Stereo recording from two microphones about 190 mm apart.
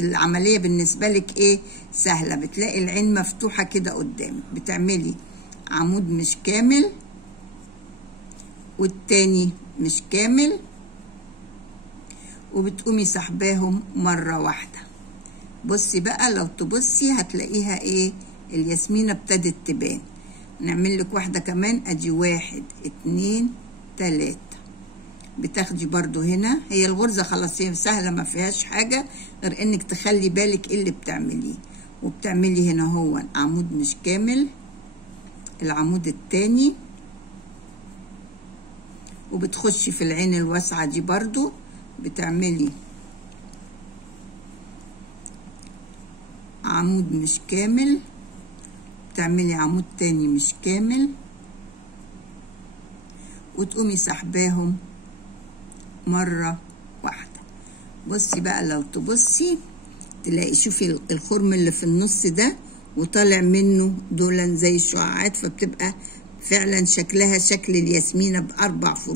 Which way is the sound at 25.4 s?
60° left (ahead or behind).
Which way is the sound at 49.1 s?
60° left (ahead or behind).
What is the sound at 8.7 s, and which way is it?
Speech, 60° left (ahead or behind).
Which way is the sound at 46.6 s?
60° left (ahead or behind).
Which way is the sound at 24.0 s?
60° left (ahead or behind).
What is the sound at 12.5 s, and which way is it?
Speech, 60° left (ahead or behind).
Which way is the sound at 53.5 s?
65° left (ahead or behind).